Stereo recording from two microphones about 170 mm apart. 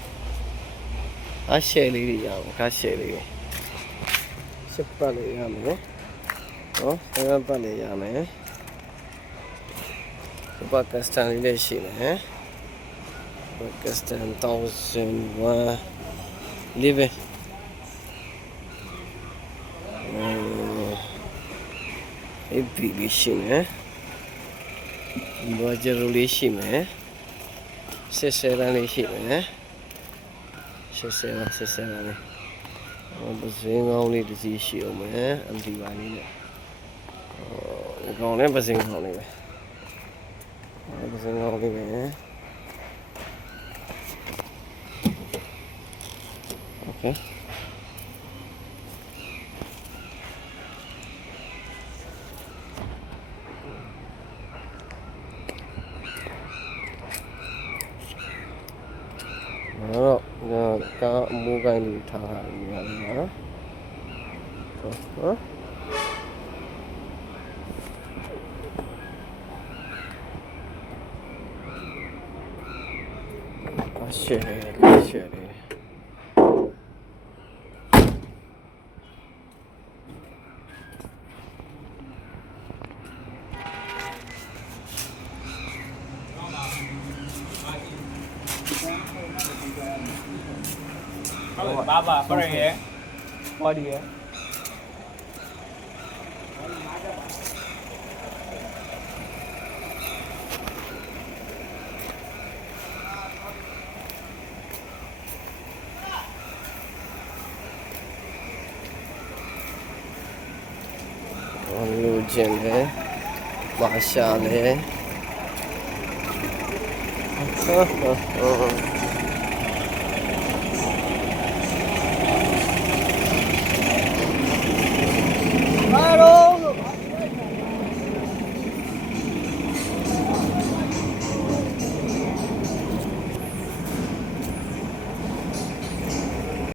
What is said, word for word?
အရှယ်လေးတွေရအောင်ကားရှယ်လေးကိုရှစ်ပတ်လေးရမယ်နော်ဆယ်ပတ်လေးရမယ်ရှစ်ပတ်ကစတန်လေးလည်းရှိမယ်ကစတန်one thousand one livingအေးဘီလေးရှိမယ်ဘောဂျရူလေးရှိမယ်ဆက်ဆယ်ရန်လေးရှိမယ်ဆက်ဆယ်ရန်ဆက်ဆယ်ရန်လေးဟောပစင်းကောင်းလေးတစ်စီးရှိအောင်မယ်အမ်ဒီပါလေးနဲ့ဟောဒီကောင်လည်းပစင်းကောင်းလေးပဲပစင်းကောင်းလေးပဲโอเคတော့ကားအမိုးကိုင်းလေးထားထားနေရတယ်နော်ဟုတ်အရှယ်လေးရှယ်လေးबाबा पड़े है बॉडी है और लूजन है माशाल है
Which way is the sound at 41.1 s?
25° left (ahead or behind).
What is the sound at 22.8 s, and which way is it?
Speech, 10° left (ahead or behind).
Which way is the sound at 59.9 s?
10° left (ahead or behind).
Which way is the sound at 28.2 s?
Centre (ahead or behind).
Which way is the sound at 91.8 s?
10° left (ahead or behind).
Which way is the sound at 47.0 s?
50° left (ahead or behind).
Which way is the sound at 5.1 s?
15° left (ahead or behind).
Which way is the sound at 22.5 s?
10° left (ahead or behind).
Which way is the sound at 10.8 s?
10° left (ahead or behind).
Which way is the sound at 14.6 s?
35° left (ahead or behind).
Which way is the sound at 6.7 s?
25° right (ahead or behind).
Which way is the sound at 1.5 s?
5° left (ahead or behind).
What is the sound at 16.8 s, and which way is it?
Speech, 40° left (ahead or behind).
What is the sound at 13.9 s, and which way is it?
Speech, 20° left (ahead or behind).